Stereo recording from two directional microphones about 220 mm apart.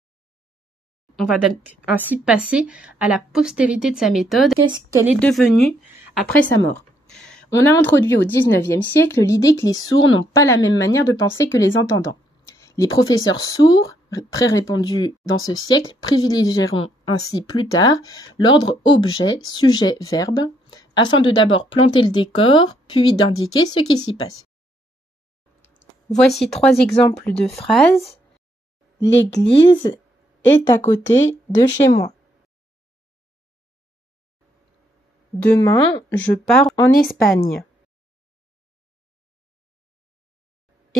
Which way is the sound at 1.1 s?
Centre (ahead or behind).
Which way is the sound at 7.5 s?
10° left (ahead or behind).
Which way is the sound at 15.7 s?
20° left (ahead or behind).